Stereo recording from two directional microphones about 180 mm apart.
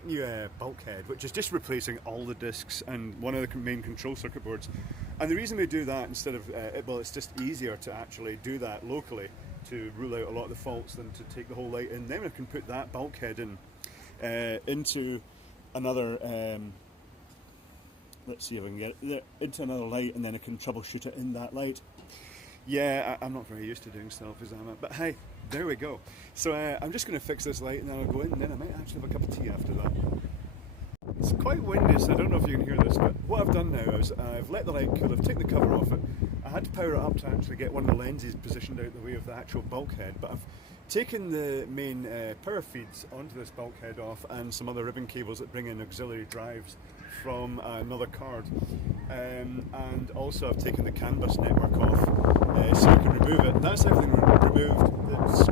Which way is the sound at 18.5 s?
35° left (ahead or behind).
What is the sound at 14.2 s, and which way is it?
Speech, 10° left (ahead or behind).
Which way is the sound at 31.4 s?
10° right (ahead or behind).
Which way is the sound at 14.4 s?
25° left (ahead or behind).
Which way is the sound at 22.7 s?
10° right (ahead or behind).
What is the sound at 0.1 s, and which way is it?
Speech, 15° right (ahead or behind).